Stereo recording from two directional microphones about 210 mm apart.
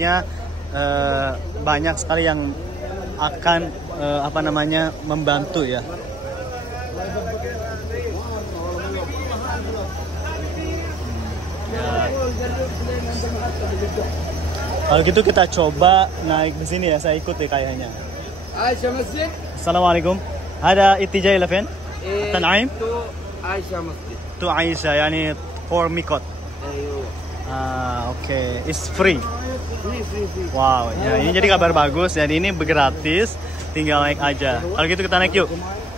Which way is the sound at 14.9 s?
25° right (ahead or behind).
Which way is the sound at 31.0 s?
5° left (ahead or behind).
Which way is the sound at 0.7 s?
15° right (ahead or behind).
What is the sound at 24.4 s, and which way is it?
A man's voice, 10° right (ahead or behind).